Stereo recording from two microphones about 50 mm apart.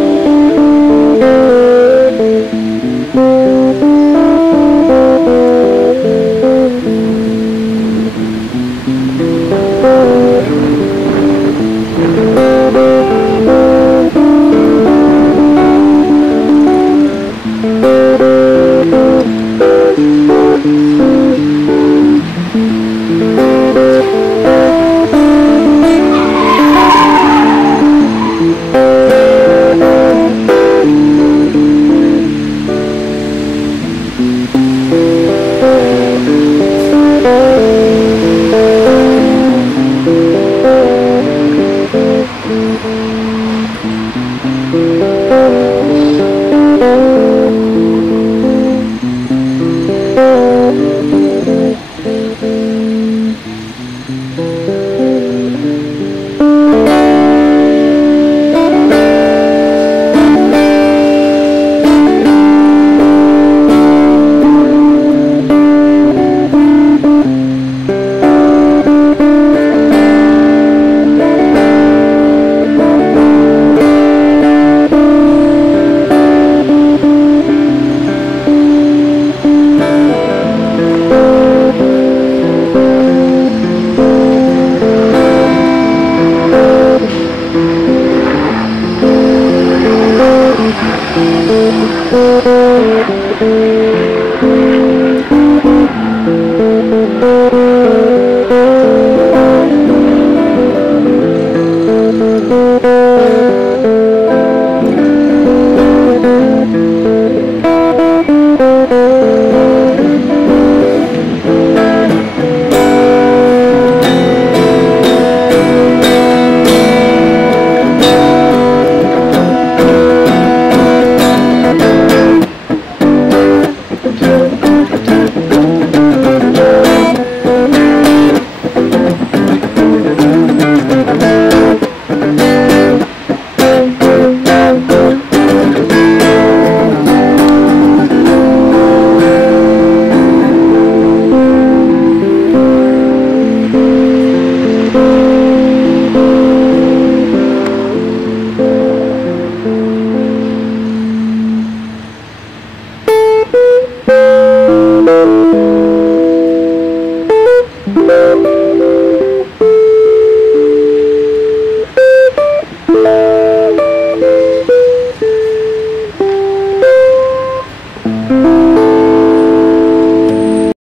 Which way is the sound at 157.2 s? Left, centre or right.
Centre.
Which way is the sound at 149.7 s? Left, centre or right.
Centre.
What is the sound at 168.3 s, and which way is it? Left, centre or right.
Music, centre.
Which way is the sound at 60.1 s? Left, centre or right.
Centre.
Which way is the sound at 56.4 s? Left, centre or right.
Centre.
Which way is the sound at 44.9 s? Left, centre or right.
Centre.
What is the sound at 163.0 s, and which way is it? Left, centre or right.
Music, centre.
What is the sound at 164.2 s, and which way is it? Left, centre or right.
Music, centre.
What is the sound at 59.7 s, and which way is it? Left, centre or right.
Music, centre.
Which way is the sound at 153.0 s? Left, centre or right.
Centre.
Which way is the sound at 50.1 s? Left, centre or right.
Centre.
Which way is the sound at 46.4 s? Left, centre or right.
Centre.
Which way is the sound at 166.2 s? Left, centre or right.
Centre.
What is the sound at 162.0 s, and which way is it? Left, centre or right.
Music, centre.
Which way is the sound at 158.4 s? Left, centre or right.
Centre.